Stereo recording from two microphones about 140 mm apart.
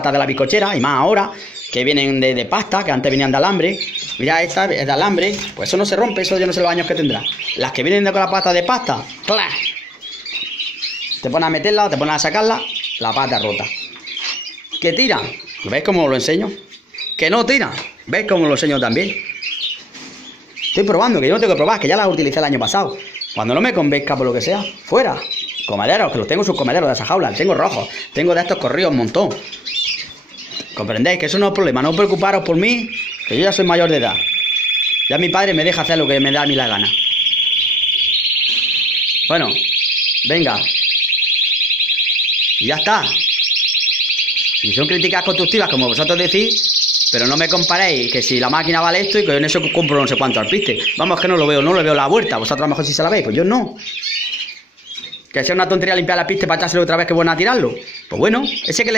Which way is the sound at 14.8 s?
15° left (ahead or behind).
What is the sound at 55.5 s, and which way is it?
Speech, 10° left (ahead or behind).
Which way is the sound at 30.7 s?
5° left (ahead or behind).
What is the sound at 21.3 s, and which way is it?
Speech, centre (ahead or behind).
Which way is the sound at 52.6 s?
20° left (ahead or behind).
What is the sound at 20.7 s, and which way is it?
Speech, 20° left (ahead or behind).